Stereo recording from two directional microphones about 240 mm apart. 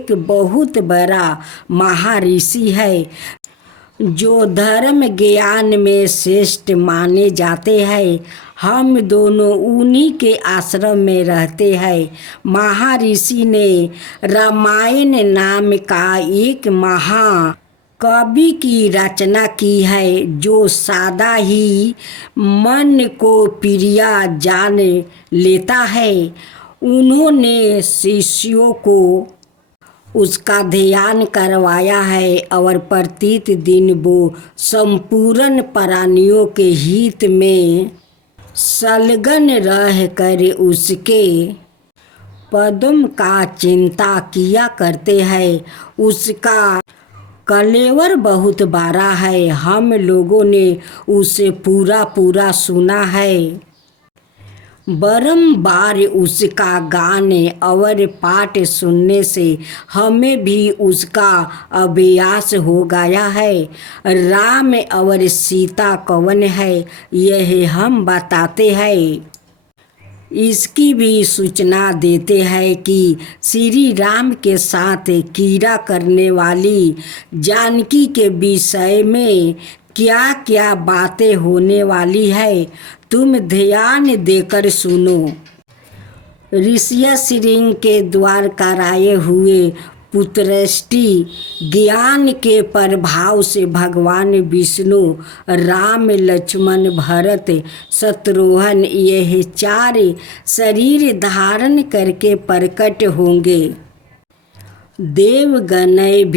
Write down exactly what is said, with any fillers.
एक बहुत बड़ा महर्षि है जो धर्म ज्ञान में श्रेष्ठ माने जाते हैं। हम दोनों उन्हीं के आश्रम में रहते हैं। महर्षि ने रामायण नाम का एक महा कवि की रचना की है जो सदा ही मन को प्रिय जान लेता है। उन्होंने शिष्यों को उसका ध्यान करवाया है और प्रत्येक दिन वो संपूर्ण प्राणियों के हित में संलग्न रहकर उसके पदों का चिंता किया करते हैं। उसका कलेवर बहुत बड़ा है। हम लोगों ने उसे पूरा पूरा सुना है। बारंबार उसका गाने और पाठ सुनने से हमें भी उसका अभ्यास हो गया है। राम और सीता कौन है यह हम बताते हैं। इसकी भी सूचना देते हैं कि श्री राम के साथ क्रीड़ा करने वाली जानकी के विषय में क्या क्या बातें होने वाली है। तुम ध्यान देकर सुनो। ऋषि श्रृंग के द्वार कराए हुए पुत्रष्टि ज्ञान के प्रभाव से भगवान विष्णु राम लक्ष्मण भरत शत्रुघ्न यह चार शरीर धारण करके प्रकट होंगे। देवगण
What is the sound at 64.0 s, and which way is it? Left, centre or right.
Speech, left.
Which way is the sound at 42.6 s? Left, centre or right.
Left.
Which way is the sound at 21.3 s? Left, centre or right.
Left.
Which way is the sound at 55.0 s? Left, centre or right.
Left.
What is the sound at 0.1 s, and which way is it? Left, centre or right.
A woman's voice, left.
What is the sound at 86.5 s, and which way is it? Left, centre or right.
A woman's voice, left.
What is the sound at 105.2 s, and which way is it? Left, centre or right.
A woman's voice, left.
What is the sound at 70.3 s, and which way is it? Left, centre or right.
Speech, left.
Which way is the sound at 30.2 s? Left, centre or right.
Left.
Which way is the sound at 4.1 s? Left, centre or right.
Left.